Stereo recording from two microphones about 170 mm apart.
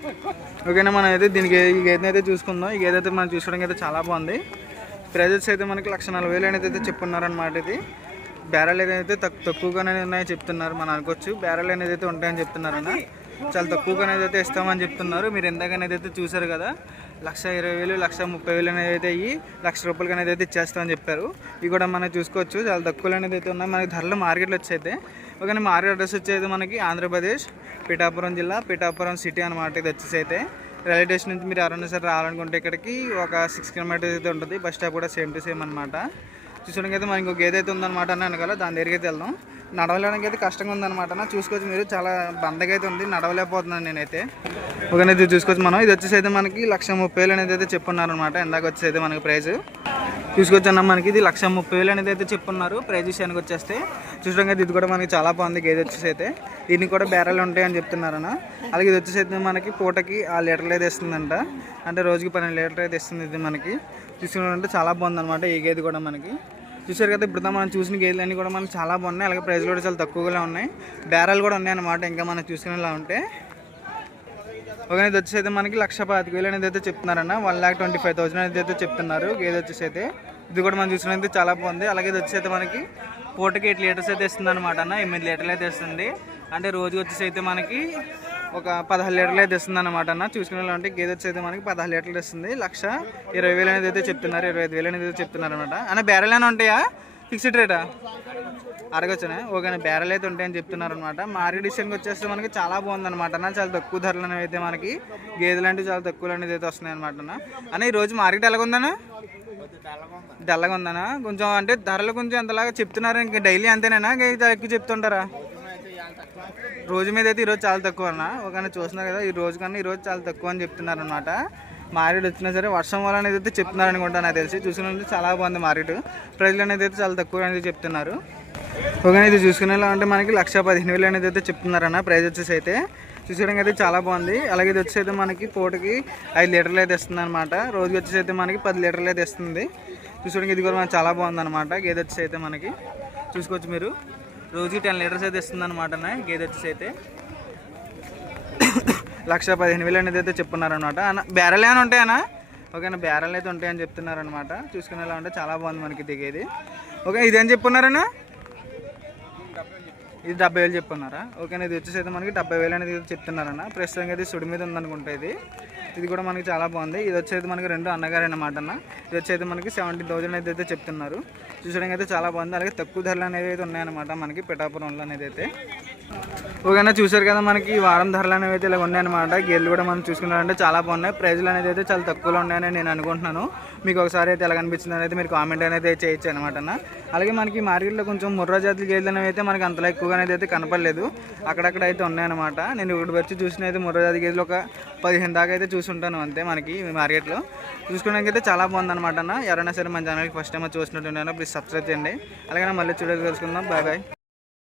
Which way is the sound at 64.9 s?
35° right (ahead or behind).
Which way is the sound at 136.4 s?
5° right (ahead or behind).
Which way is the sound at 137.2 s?
5° left (ahead or behind).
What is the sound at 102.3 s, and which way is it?
Speech, centre (ahead or behind).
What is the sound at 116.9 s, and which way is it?
Speech, 15° right (ahead or behind).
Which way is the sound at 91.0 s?
Centre (ahead or behind).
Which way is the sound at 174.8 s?
20° right (ahead or behind).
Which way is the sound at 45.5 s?
5° right (ahead or behind).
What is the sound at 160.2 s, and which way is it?
A man's voice, 10° right (ahead or behind).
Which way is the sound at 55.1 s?
15° right (ahead or behind).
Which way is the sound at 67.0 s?
20° right (ahead or behind).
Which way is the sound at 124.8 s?
10° left (ahead or behind).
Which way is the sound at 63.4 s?
10° right (ahead or behind).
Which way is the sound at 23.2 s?
15° left (ahead or behind).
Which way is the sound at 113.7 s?
20° right (ahead or behind).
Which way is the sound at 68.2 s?
30° right (ahead or behind).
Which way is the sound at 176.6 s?
5° right (ahead or behind).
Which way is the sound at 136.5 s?
5° right (ahead or behind).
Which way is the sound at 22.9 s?
10° right (ahead or behind).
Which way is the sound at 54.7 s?
5° left (ahead or behind).